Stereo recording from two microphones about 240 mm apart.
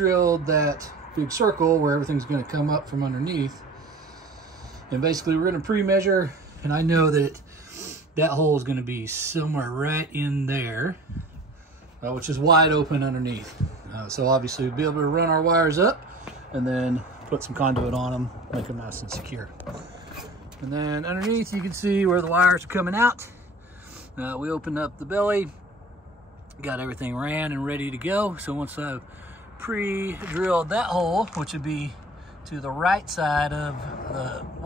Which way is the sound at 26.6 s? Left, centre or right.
Centre.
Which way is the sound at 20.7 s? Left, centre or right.
Centre.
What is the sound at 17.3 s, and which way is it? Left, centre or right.
Speech, centre.